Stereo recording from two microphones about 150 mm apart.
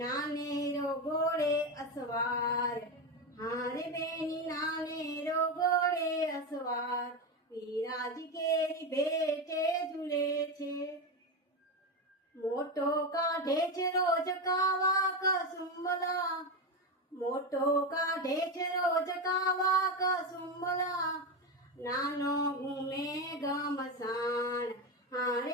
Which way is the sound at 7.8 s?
25° left (ahead or behind).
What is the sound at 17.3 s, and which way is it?
Speech, 20° left (ahead or behind).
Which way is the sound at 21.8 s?
25° left (ahead or behind).